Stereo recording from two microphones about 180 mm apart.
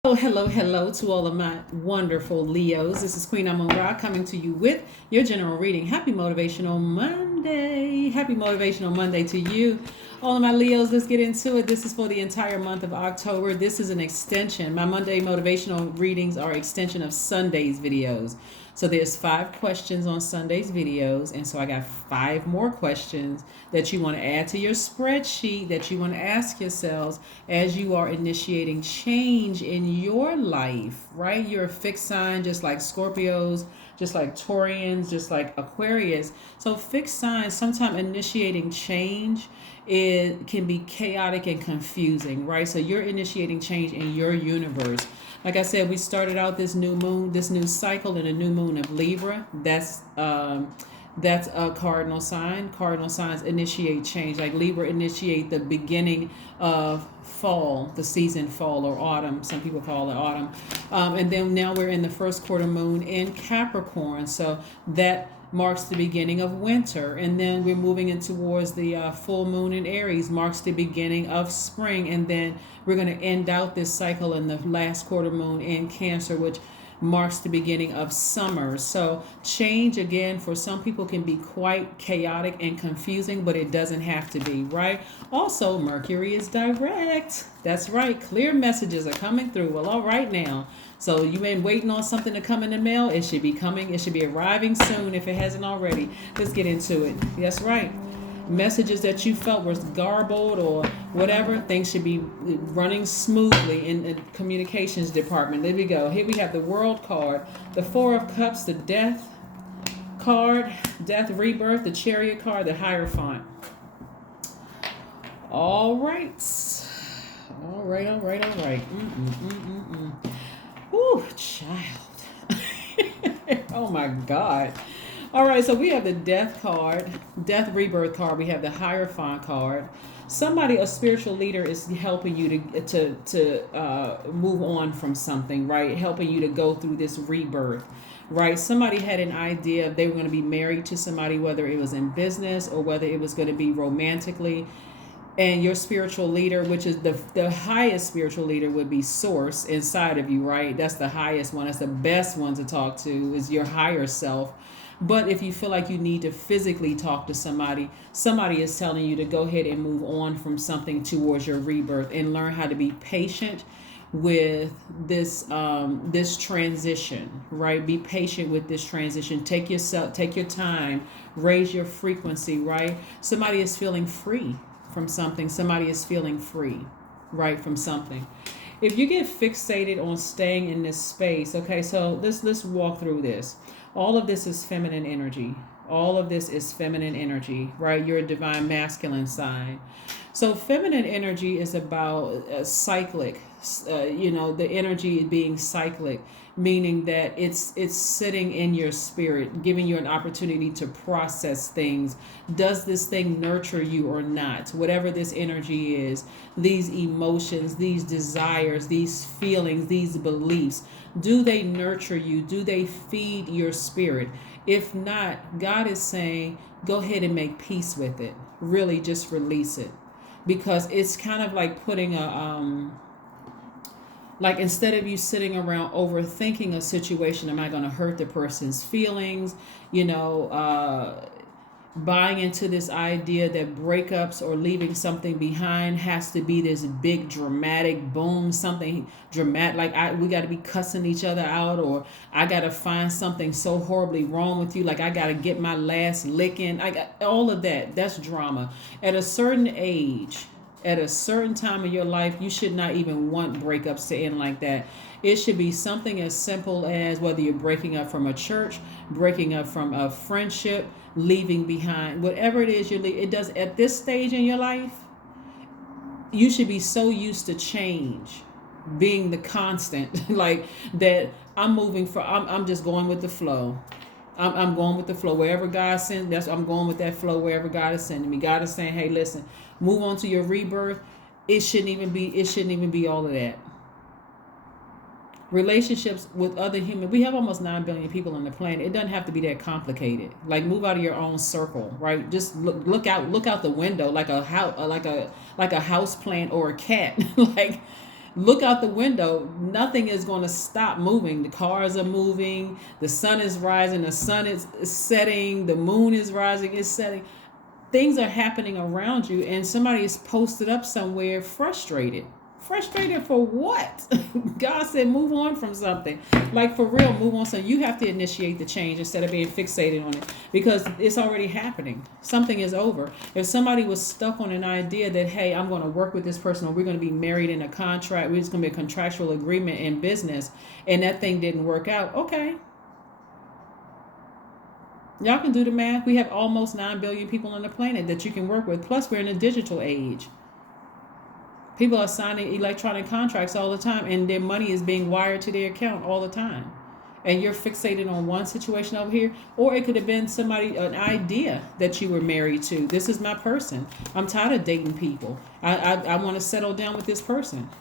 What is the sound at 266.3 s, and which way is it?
Speech, 35° left (ahead or behind).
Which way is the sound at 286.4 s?
35° left (ahead or behind).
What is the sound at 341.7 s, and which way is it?
Speech, 40° left (ahead or behind).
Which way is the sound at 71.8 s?
35° left (ahead or behind).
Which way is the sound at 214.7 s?
35° left (ahead or behind).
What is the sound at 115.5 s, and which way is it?
Speech, 40° left (ahead or behind).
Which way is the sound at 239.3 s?
40° left (ahead or behind).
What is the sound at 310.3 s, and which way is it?
Speech, 40° left (ahead or behind).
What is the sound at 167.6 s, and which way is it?
Speech, 40° left (ahead or behind).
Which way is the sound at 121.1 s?
40° left (ahead or behind).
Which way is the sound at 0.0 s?
35° left (ahead or behind).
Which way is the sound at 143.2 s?
40° left (ahead or behind).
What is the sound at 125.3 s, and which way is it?
A woman's voice, 40° left (ahead or behind).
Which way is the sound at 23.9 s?
35° left (ahead or behind).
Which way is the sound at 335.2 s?
40° left (ahead or behind).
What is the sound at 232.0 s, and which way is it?
Speech, 40° left (ahead or behind).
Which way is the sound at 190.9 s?
40° left (ahead or behind).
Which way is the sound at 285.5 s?
35° left (ahead or behind).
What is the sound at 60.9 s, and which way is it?
A woman's voice, 35° left (ahead or behind).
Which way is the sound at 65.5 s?
35° left (ahead or behind).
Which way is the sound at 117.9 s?
50° left (ahead or behind).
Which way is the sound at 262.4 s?
40° left (ahead or behind).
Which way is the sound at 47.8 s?
35° left (ahead or behind).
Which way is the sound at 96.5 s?
40° left (ahead or behind).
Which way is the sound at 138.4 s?
40° left (ahead or behind).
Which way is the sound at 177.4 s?
35° left (ahead or behind).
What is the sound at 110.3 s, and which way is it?
Speech, 45° left (ahead or behind).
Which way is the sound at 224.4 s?
40° left (ahead or behind).